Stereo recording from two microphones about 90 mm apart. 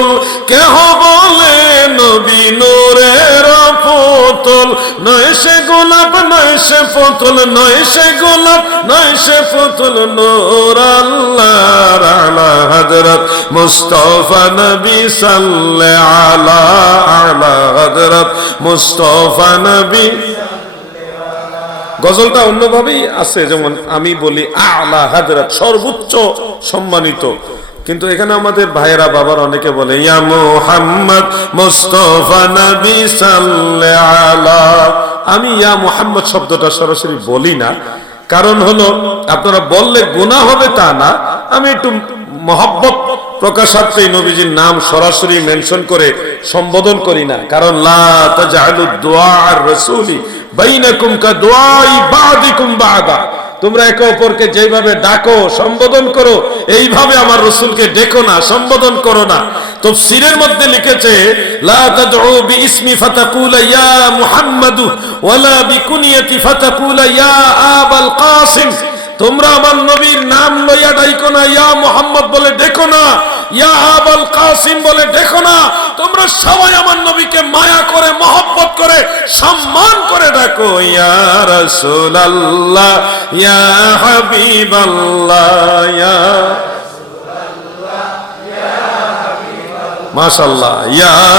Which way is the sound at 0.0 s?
50° left (ahead or behind).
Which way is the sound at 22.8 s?
60° left (ahead or behind).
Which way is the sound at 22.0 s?
50° left (ahead or behind).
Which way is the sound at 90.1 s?
50° left (ahead or behind).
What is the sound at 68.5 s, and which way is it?
A man's voice, 50° left (ahead or behind).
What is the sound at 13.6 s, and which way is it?
Mantra, 50° left (ahead or behind).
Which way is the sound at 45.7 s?
45° left (ahead or behind).